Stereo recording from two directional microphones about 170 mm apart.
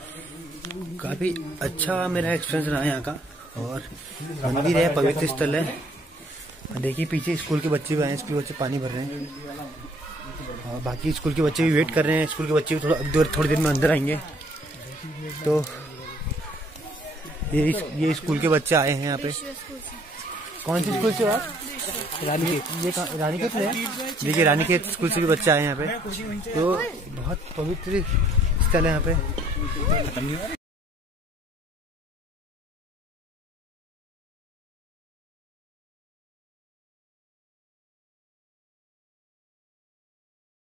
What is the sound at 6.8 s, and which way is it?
A man's voice, 10° left (ahead or behind).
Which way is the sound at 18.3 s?
15° right (ahead or behind).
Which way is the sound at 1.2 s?
5° left (ahead or behind).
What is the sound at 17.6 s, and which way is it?
A man's voice, 10° left (ahead or behind).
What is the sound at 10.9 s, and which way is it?
Speech, centre (ahead or behind).